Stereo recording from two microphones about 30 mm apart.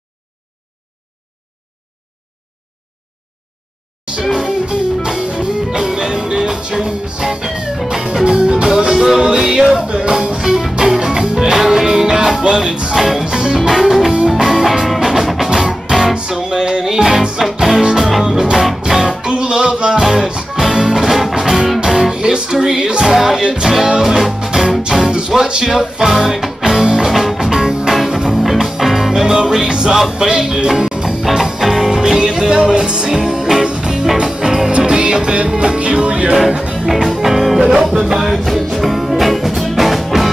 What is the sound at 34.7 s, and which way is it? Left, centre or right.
Music, right.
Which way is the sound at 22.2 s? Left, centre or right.
Right.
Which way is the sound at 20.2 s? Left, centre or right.
Centre.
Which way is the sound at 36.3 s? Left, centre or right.
Centre.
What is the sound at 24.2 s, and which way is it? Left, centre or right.
Music, centre.